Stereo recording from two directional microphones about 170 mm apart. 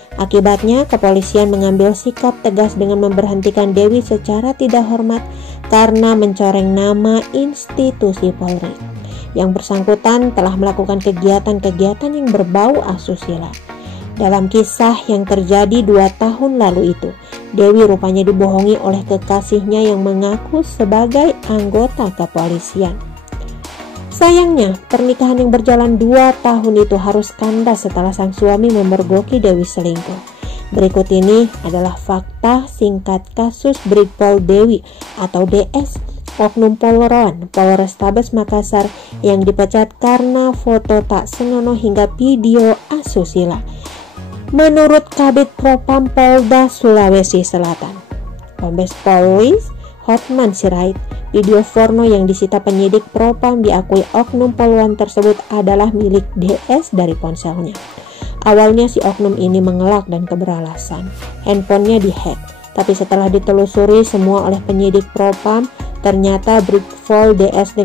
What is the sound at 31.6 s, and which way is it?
A woman's voice, 30° left (ahead or behind).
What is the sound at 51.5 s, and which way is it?
Speech, 30° left (ahead or behind).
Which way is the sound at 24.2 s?
30° left (ahead or behind).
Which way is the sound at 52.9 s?
30° left (ahead or behind).